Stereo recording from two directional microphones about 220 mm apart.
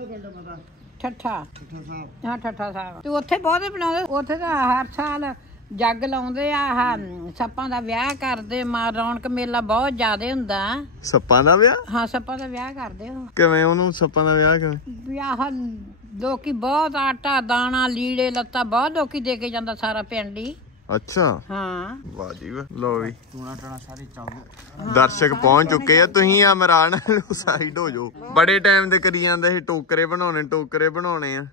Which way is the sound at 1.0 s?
5° right (ahead or behind).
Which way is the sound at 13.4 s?
15° left (ahead or behind).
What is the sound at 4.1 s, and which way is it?
A woman's voice, 15° right (ahead or behind).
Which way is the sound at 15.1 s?
5° right (ahead or behind).